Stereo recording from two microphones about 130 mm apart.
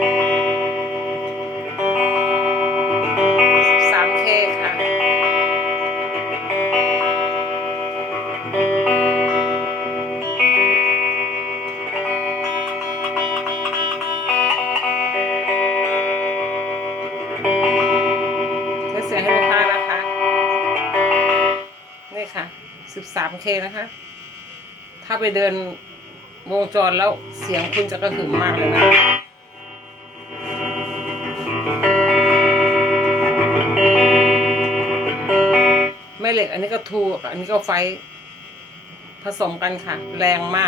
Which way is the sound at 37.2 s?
25° right (ahead or behind).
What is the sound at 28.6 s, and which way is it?
Music, 10° right (ahead or behind).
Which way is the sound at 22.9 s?
25° right (ahead or behind).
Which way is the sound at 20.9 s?
10° left (ahead or behind).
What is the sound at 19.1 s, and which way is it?
Music, 25° right (ahead or behind).